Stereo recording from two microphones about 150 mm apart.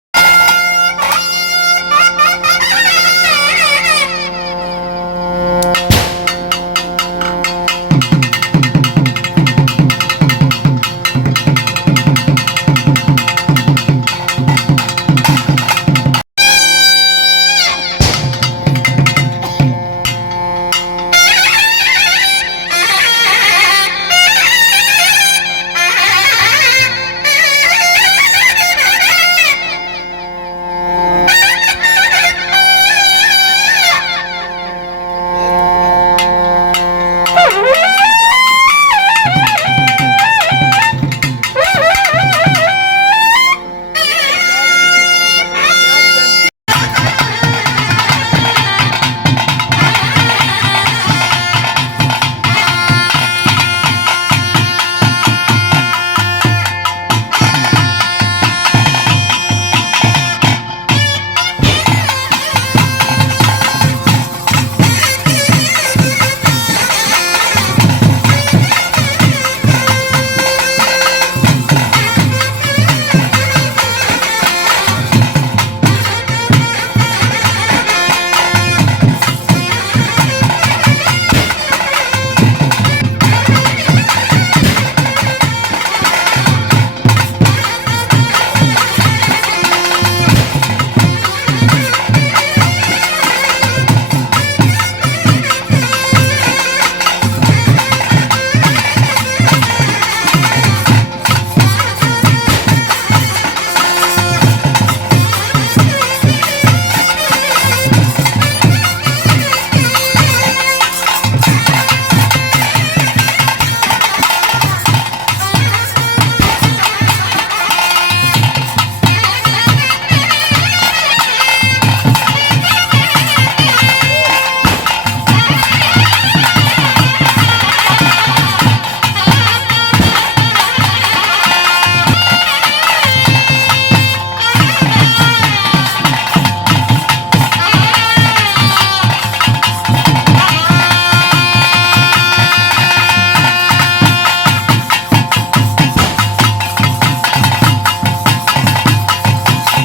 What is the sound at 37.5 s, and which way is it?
Music, 60° right (ahead or behind).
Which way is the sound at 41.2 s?
80° right.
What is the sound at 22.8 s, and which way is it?
Music, 90° right.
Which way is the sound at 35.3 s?
70° right (ahead or behind).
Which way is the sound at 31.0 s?
90° right.